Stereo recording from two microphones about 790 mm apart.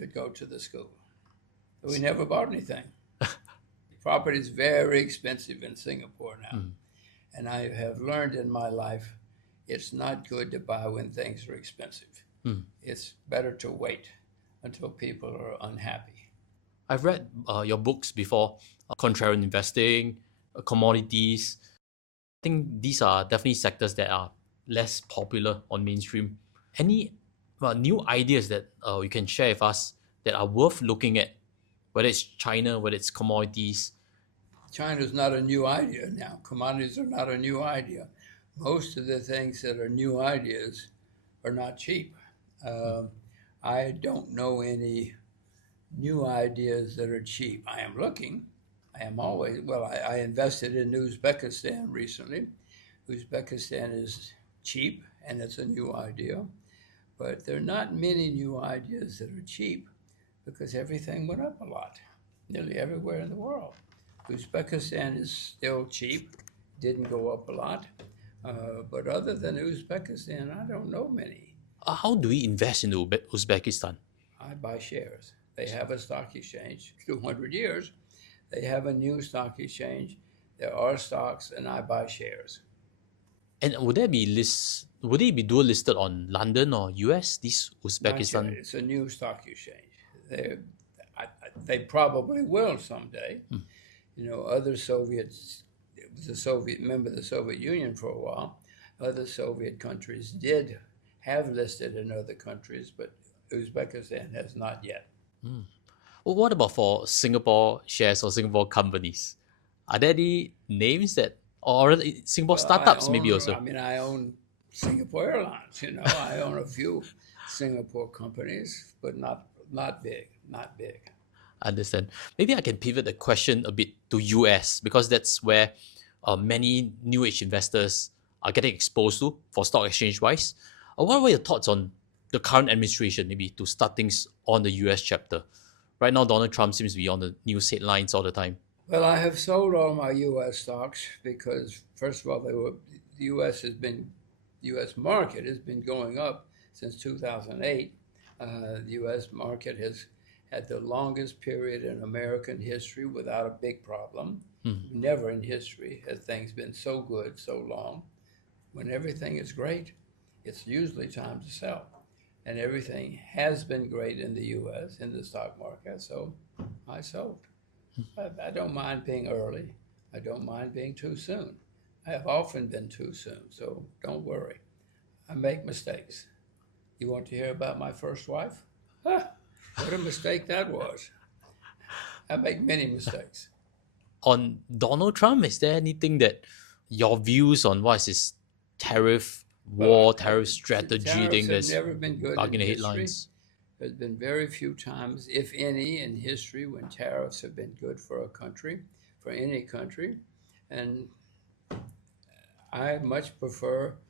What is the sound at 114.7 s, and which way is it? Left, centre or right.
Speech, right.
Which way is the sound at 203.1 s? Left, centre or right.
Right.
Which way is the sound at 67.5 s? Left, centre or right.
Right.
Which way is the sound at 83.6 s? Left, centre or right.
Left.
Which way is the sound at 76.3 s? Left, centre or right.
Right.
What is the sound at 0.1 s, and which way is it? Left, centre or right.
Speech, right.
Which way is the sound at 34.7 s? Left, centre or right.
Right.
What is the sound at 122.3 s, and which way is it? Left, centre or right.
Speech, left.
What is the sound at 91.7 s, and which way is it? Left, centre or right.
Speech, right.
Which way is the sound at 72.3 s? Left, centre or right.
Left.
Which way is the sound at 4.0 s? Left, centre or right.
Right.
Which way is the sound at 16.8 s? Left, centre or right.
Left.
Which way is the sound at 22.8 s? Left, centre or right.
Left.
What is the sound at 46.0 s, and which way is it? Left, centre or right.
Speech, right.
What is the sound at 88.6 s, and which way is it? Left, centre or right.
Speech, right.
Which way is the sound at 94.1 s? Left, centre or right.
Right.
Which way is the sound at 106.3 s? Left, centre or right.
Left.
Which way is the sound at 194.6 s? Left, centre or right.
Right.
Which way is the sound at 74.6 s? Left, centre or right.
Right.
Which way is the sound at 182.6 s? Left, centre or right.
Right.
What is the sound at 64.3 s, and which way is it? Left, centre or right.
Speech, right.